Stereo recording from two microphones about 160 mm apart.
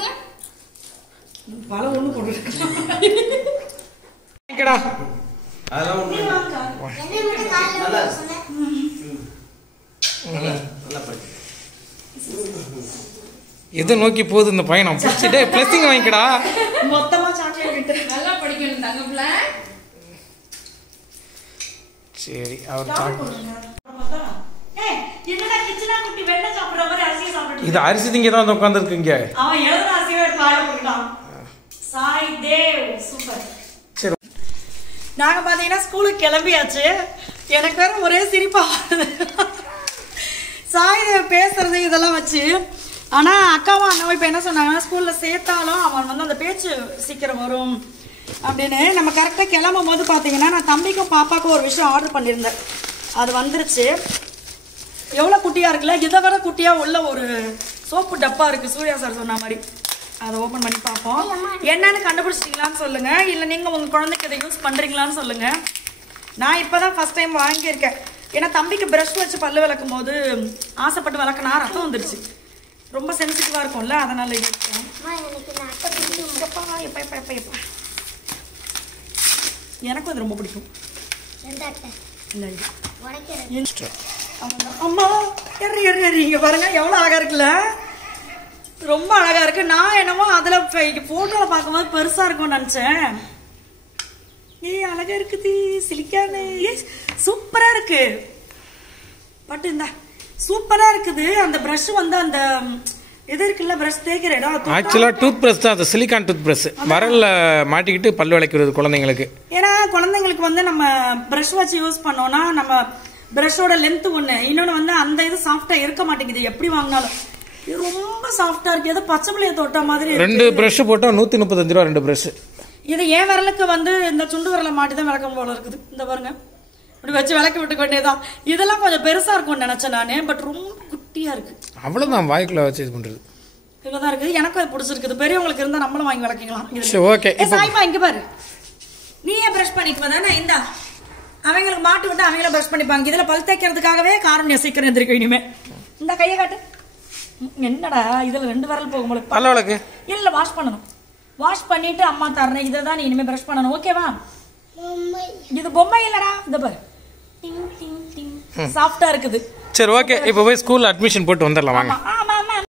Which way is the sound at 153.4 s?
15° left (ahead or behind).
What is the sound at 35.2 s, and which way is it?
A woman's voice, 5° left (ahead or behind).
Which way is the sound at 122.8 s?
Centre (ahead or behind).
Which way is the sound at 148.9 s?
5° left (ahead or behind).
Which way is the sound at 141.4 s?
90° left.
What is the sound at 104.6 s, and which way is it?
Speech, centre (ahead or behind).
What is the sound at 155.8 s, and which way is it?
A woman's voice, 30° left (ahead or behind).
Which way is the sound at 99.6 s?
10° left (ahead or behind).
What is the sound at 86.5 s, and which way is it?
A woman's voice, 15° left (ahead or behind).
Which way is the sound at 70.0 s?
5° left (ahead or behind).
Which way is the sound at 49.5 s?
40° left (ahead or behind).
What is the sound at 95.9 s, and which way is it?
A woman's voice, 10° left (ahead or behind).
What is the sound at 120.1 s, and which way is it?
A man's voice, centre (ahead or behind).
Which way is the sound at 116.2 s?
15° left (ahead or behind).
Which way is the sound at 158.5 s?
Centre (ahead or behind).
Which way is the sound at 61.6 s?
5° left (ahead or behind).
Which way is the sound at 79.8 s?
10° left (ahead or behind).